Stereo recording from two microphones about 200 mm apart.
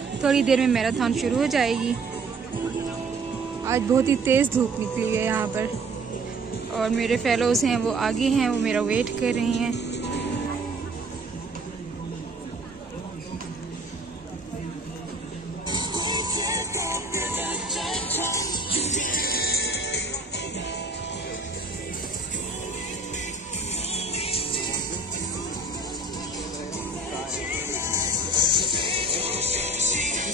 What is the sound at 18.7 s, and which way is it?
Music, 35° left (ahead or behind).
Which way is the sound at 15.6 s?
20° right (ahead or behind).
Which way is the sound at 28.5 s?
25° right (ahead or behind).